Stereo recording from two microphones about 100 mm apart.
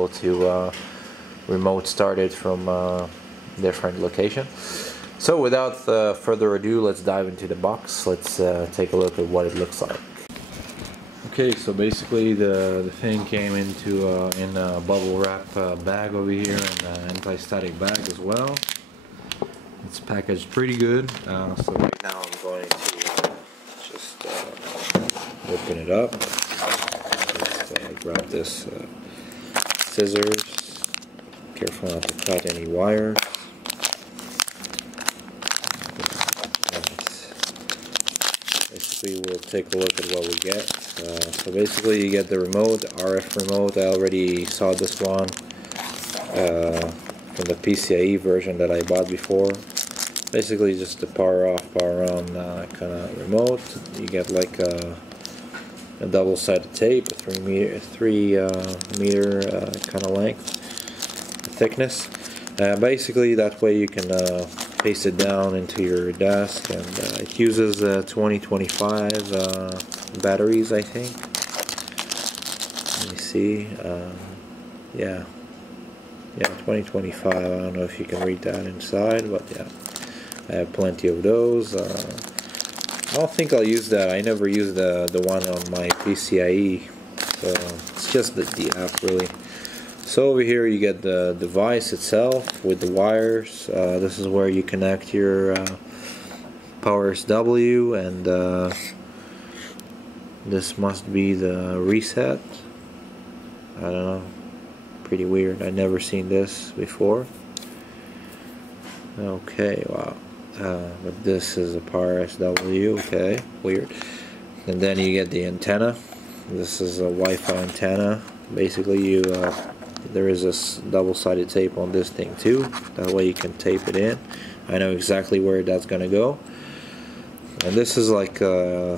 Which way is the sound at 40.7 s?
5° right (ahead or behind).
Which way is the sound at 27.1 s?
30° left (ahead or behind).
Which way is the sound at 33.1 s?
15° left (ahead or behind).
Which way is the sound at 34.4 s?
10° right (ahead or behind).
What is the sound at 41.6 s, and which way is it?
Speech, 25° right (ahead or behind).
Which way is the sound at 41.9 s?
10° right (ahead or behind).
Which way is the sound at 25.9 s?
5° right (ahead or behind).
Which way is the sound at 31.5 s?
10° right (ahead or behind).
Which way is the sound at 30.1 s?
Centre (ahead or behind).